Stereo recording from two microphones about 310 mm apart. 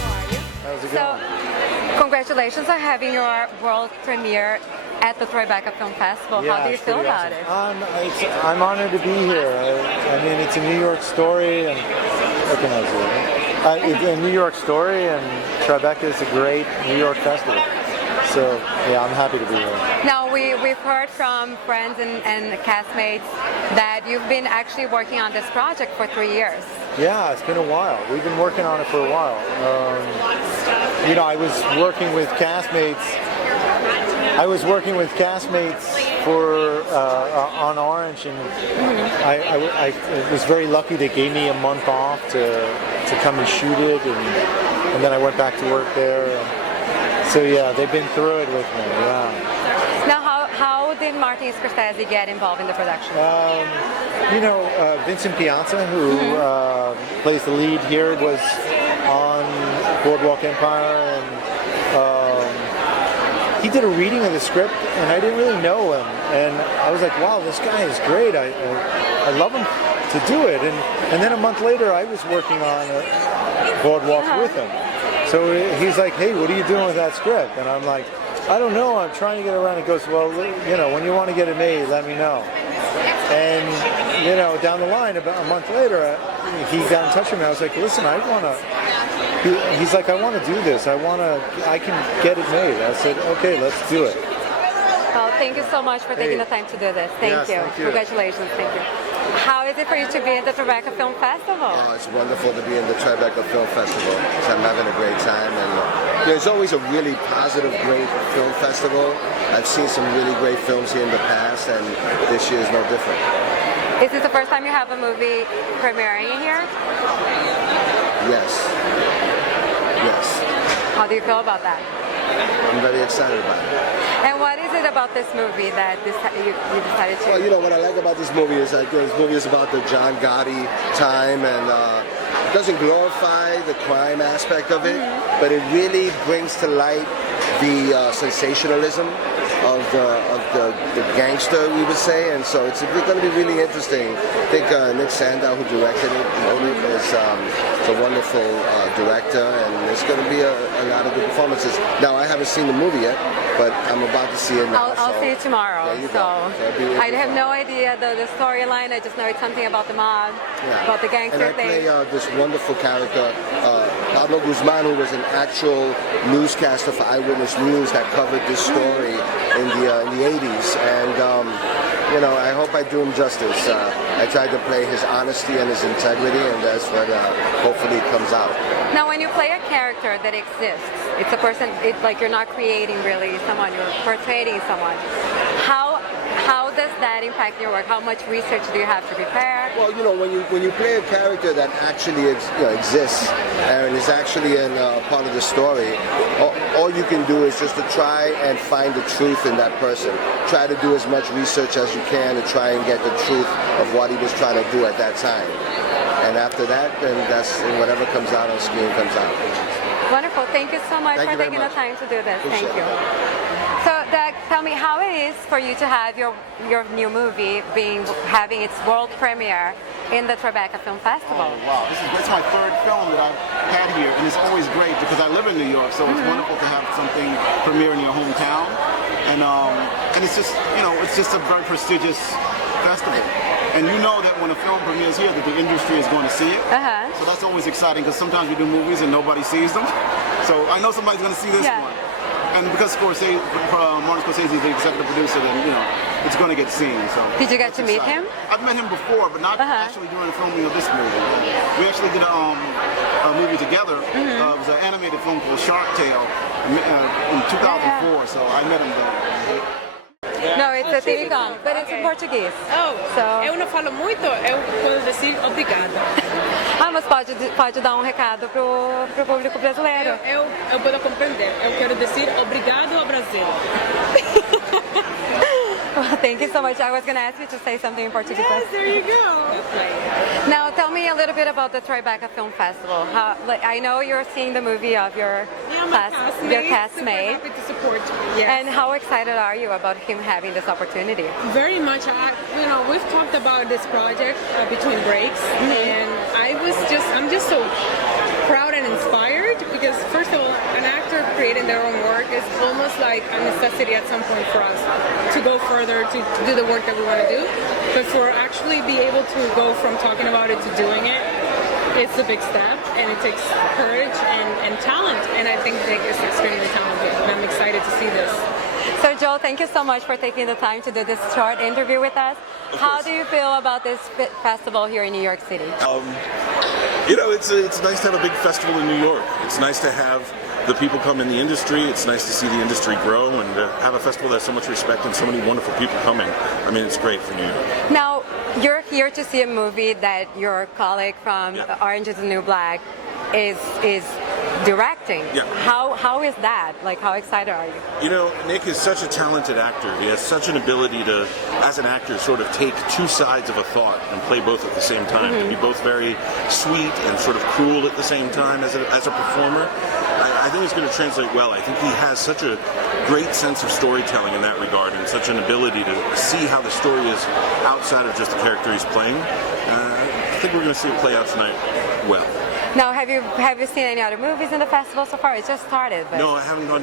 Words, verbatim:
How's it going? So, congratulations on having your world premiere at the Tribeca Film Festival. Yeah, How do you feel about awesome. it? Um, it's, I'm honored to be here. I, I mean, it's a New York story, and recognize it. Uh, it's a New York story, and Tribeca is a great New York festival. So, yeah, I'm happy to be here. Now, we, we've heard from friends and, and castmates that you've been actually working on this project for three years. Yeah, it's been a while. We've been working on it for a while. Um, you know, I was working with castmates. I was working with castmates for uh, on Orange, and mm-hmm. I, I, I was very lucky. They gave me a month off to to come and shoot it, and, and then I went back to work there. And so yeah, they've been through it with me. Yeah. Now, how how did Martin Scorsese get involved in the production? Um, you know, uh, Vincent Piazza, who mm-hmm. uh, plays the lead here, was on Boardwalk Empire, and. Um, He did a reading of the script, and I didn't really know him, and I was like, "Wow, this guy is great! I I, I love him to do it." And and then a month later, I was working on a Boardwalk uh-huh. with him. So he's like, "Hey, what are you doing with that script?" And I'm like, "I don't know. I'm trying to get around." He goes, "Well, you know, when you want to get it made, let me know." And you know, down the line, about a month later, he got in touch with me. I was like, "Listen, I want to." He's like, I want to do this. I want to. I can get it made. I said, okay, let's do it. Well, thank you so much for taking hey. the time to do this. Thank, yes, you. thank you. Congratulations. Thank you. How is it for you to be at the Tribeca Film Festival? Oh, it's wonderful to be in the Tribeca Film Festival. I'm having a great time, and there's always a really positive, great film festival. I've seen some really great films here in the past, and this year is no different. Is this the first time you have a movie premiering here? Yes. Yes. How do you feel about that? I'm very excited about it. And what is it about this movie that this, you, you decided to... Well, you know, what I like about this movie is that this movie is about the John Gotti time, and uh, it doesn't glorify the crime aspect of it, mm-hmm. but it really brings to light the uh, sensationalism of the of the, the gangster, we would say, and so it's going to be really interesting. I think uh, Nick Sandow, who directed it, is um, a wonderful uh, director, and there's going to be a, a lot of good performances. Now, I haven't seen the movie yet, but I'm about to see it now. I'll, I'll so see it tomorrow. So, so I have no idea the, the storyline. I just know it's something about the mob, yeah. about the gangster and I thing. And I play uh, this wonderful character, uh, Pablo Guzman, who was an actual newscaster for Eyewitness News that covered this story in the uh, in the eighties, and um, you know, I hope I do him justice. Uh, I tried to play his honesty and his integrity, and that's what uh, hopefully comes out. Now, when you play a character that exists, it's a person. It's like you're not creating really someone; you're portraying someone. How how does that impact your work? How much research do you have to prepare? Well, you know, when you when you play a character that actually ex, you know, exists and is actually in uh, part of the story, all, all you can do is just to try and find the truth in that person. Try to do as much research as you can to try and get the truth of what he was trying to do at that time. And after that, then that's whatever comes out on screen comes out. Wonderful. Thank you so much Thank for taking much. the time to do this. Appreciate Thank you. It. So, Doug, tell me how it is for you to have your your new movie being having its world premiere in the Tribeca Film Festival. Oh, wow. This is it's my third film that I've had here, and it's always great because I live in New York, so it's mm-hmm. wonderful to have something premiere in your hometown. And um, and it's just, you know, it's just a very prestigious festival. And you know that when a film premieres here, that the industry is going to see it. Uh-huh. So that's always exciting because sometimes we do movies and nobody sees them. So I know somebody's going to see this yeah. one. And because Scorsese, uh, Martin Scorsese is the executive producer, then, you know, it's going to get seen. So did you get to meet exciting. him? I've met him before, but not uh-huh. actually during the filming of this movie. We actually did a, um, a movie together. Mm-hmm. uh, it was an animated film called Shark Tale uh, in two thousand four, yeah. so I met him then. No, it's a Tiricon, but it's in Portuguese. Oh, so. Eu não falo muito, eu posso dizer obrigada. Ah, mas pode, pode dar um recado pro, pro público brasileiro. Eu, eu, eu posso compreender. Eu quero dizer obrigado ao Brasil. Well, thank you so much. I was going to ask you to say something in Portuguese. Yes, there you go. Now, tell me a little bit about the Tribeca Film Festival. How, like, I know you're seeing the movie of your yeah, class, castmate, your castmate. Super happy to support you. Yes. And how excited are you about him having this opportunity? Very much. I, you know, we've talked about this project uh, between breaks, mm-hmm. and I was just, I'm just so proud and inspired because, first of all, an actor creating their own work is almost like a necessity at some point for us to go further, to, to do the work that we want to do. But for actually be able to go from talking about it to doing it, it's a big step, and it takes courage and, and talent. And I think Nick is extremely talented, and I'm excited to see this. So Joel, thank you so much for taking the time to do this short interview with us. How do you feel about this festival here in New York City? Um, you know, it's a, it's nice to have a big festival in New York. It's nice to have the people come in the industry. It's nice to see the industry grow and uh, have a festival that has so much respect and so many wonderful people coming. I mean, it's great for New York. Now, you're here to see a movie that your colleague from yeah. Orange is the New Black is is directing. Yeah. How how is that? Like, how excited are you? You know, Nick is such a talented actor. He has such an ability to, as an actor, sort of take two sides of a thought and play both at the same time. Mm-hmm. To be both very sweet and sort of cruel at the same time as a, as a performer. I, I think it's going to translate well. I think he has such a great sense of storytelling in that regard and such an ability to see how the story is outside of just the character he's playing. Uh, I think we're going to see it play out tonight well. Now, have you have you seen any other movies in the festival so far? It just started. But... No, I haven't gone.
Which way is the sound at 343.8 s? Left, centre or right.
Right.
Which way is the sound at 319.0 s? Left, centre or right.
Right.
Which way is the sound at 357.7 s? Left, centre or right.
Left.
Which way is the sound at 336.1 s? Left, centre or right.
Left.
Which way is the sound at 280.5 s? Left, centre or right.
Right.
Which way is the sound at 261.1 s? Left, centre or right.
Centre.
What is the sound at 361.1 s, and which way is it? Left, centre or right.
Speech, left.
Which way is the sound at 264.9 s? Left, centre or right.
Left.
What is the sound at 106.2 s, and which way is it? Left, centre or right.
Speech, left.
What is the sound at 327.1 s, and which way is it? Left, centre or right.
Speech, left.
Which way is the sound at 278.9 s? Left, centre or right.
Left.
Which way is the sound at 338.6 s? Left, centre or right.
Right.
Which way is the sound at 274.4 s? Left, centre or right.
Left.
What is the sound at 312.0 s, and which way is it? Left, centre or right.
Speech, left.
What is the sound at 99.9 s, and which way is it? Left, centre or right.
A woman's voice, right.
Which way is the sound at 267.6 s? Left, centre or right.
Right.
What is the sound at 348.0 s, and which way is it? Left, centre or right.
Speech, left.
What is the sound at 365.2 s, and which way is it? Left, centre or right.
Speech, left.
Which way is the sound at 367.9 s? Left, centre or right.
Left.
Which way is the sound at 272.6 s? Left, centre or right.
Left.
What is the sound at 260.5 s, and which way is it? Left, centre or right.
Chatter, right.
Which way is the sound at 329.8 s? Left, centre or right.
Left.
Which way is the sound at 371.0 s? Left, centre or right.
Left.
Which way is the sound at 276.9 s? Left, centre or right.
Right.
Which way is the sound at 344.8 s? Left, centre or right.
Right.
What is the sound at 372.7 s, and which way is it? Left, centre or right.
A woman's voice, right.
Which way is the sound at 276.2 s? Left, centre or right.
Centre.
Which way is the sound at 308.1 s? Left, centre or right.
Left.